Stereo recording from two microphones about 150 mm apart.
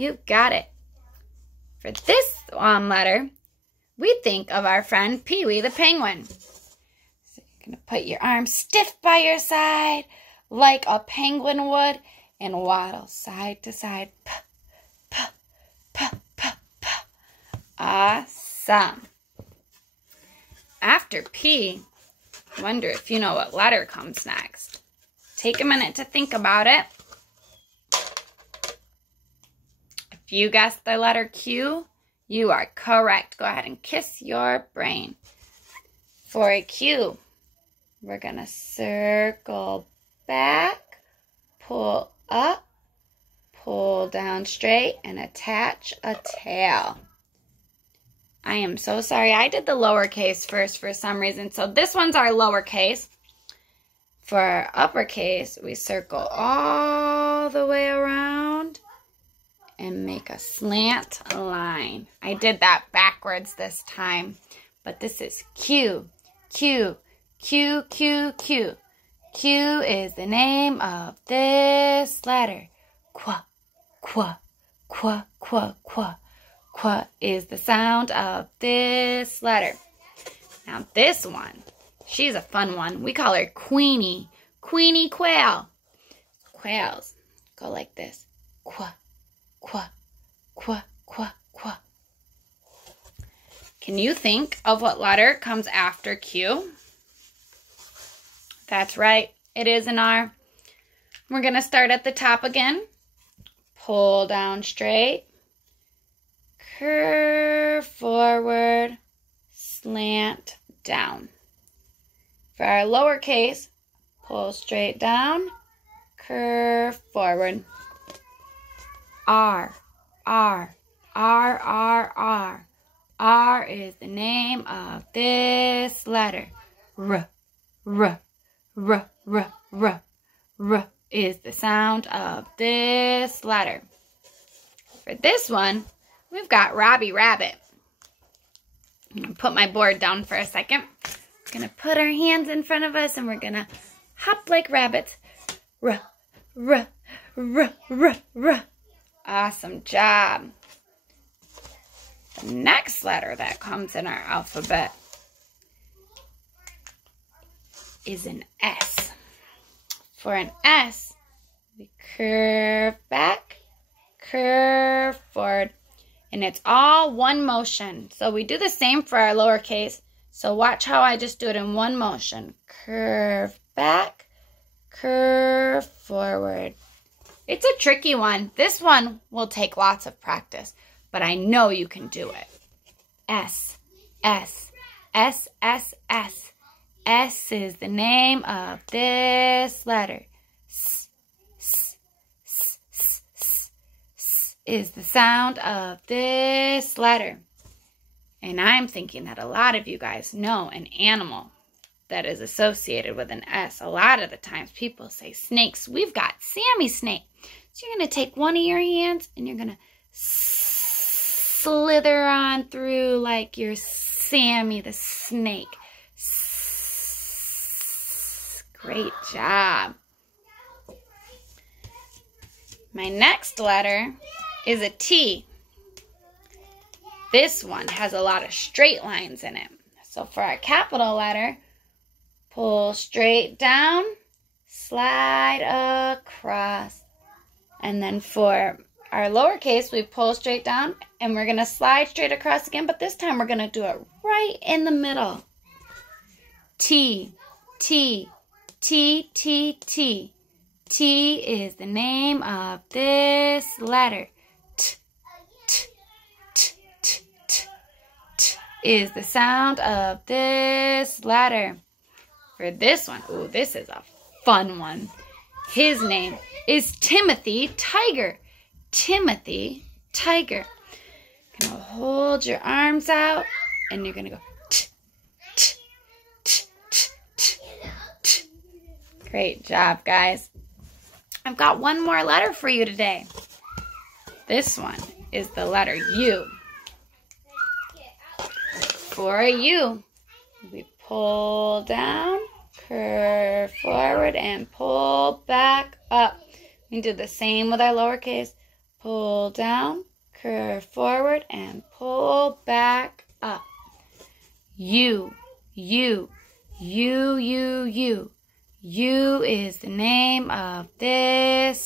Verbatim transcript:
You got it. For this um, letter, we think of our friend Pee-wee the penguin. So you're going to put your arms stiff by your side like a penguin would and waddle side to side. Puh, puh, puh, puh, puh. Awesome. After P, I wonder if you know what letter comes next. Take a minute to think about it. If you guessed the letter Q, you are correct. Go ahead and kiss your brain. For a Q, we're going to circle back, pull up, pull down straight, and attach a tail. I am so sorry. I did the lowercase first for some reason. So this one's our lowercase. For our uppercase, we circle all the way around and make a slant line. I did that backwards this time, but this is Q, Q, Q, Q, Q. Q is the name of this letter. Qua, qua, qua, qua, qua. Qua is the sound of this letter. Now this one, she's a fun one. We call her Queenie. Queenie Quail. Quails go like this. Qua, qua, qua, qua, qua. Can you think of what letter comes after Q? That's right. It is an R. We're going to start at the top again. Pull down straight. Curve forward. Slant down. For our lowercase, pull straight down. Curve forward. R, R, R, R, R. R is the name of this letter. R, R, R, R, R. R is the sound of this letter. For this one, we've got Robbie Rabbit. I'm going to put my board down for a second. We're going to put our hands in front of us and we're going to hop like rabbits. R, R, R, R, R. Awesome job. The next letter that comes in our alphabet is an S. For an S, we curve back, curve forward, and it's all one motion. So we do the same for our lowercase. So watch how I just do it in one motion. Curve back, curve forward. It's a tricky one. This one will take lots of practice, but I know you can do it. S, S, S, S, S. S is the name of this letter. S, S, S, S, S, S is the sound of this letter. And I'm thinking that a lot of you guys know an animal that is associated with an S. A lot of the times people say snakes. We've got Sammy Snake. So you're going to take one of your hands and you're going to slither on through like you're Sammy the Snake. Great job. My next letter is a T. This one has a lot of straight lines in it. So for our capital letter, pull straight down, slide across. And then for our lowercase, we pull straight down and we're going to slide straight across again, but this time we're going to do it right in the middle. T, T, T, T, T. T is the name of this letter. T, T, T, T, T. T is the sound of this letter. For this one, ooh, this is a fun one. His name is Timothy Tiger. Timothy Tiger. You're gonna hold your arms out and you're gonna go t, t, t, t, t, t. Great job, guys. I've got one more letter for you today. This one is the letter U. For a U, we pull down, curve forward, and pull back up. We do the same with our lowercase. Pull down, curve forward, and pull back up. U, U, U, U, U. U is the name of this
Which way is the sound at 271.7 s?
10° left (ahead or behind).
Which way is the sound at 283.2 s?
20° right (ahead or behind).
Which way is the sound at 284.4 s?
5° left (ahead or behind).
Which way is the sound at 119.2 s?
10° left (ahead or behind).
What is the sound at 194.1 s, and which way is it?
Speech, 10° left (ahead or behind).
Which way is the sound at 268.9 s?
10° left (ahead or behind).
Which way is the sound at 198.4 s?
10° left (ahead or behind).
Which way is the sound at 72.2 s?
10° left (ahead or behind).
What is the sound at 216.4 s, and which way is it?
Spray, 10° left (ahead or behind).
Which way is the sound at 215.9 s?
10° left (ahead or behind).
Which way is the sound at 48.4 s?
10° left (ahead or behind).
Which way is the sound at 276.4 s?
10° left (ahead or behind).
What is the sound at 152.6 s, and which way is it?
Speech, 5° left (ahead or behind).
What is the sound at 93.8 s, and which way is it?
Speech, 10° left (ahead or behind).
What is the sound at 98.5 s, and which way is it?
A woman's voice, 10° left (ahead or behind).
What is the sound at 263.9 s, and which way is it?
Speech, 10° left (ahead or behind).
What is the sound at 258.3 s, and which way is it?
A woman's voice, 10° left (ahead or behind).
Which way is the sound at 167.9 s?
10° left (ahead or behind).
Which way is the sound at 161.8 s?
10° left (ahead or behind).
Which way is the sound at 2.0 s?
10° left (ahead or behind).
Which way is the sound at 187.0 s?
10° left (ahead or behind).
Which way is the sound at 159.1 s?
10° left (ahead or behind).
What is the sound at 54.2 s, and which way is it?
Speech, 5° left (ahead or behind).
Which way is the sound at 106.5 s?
5° left (ahead or behind).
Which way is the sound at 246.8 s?
10° left (ahead or behind).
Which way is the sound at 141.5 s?
10° left (ahead or behind).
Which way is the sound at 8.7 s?
10° left (ahead or behind).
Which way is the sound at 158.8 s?
10° right (ahead or behind).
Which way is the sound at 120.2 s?
10° left (ahead or behind).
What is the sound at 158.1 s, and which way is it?
Speech, 10° left (ahead or behind).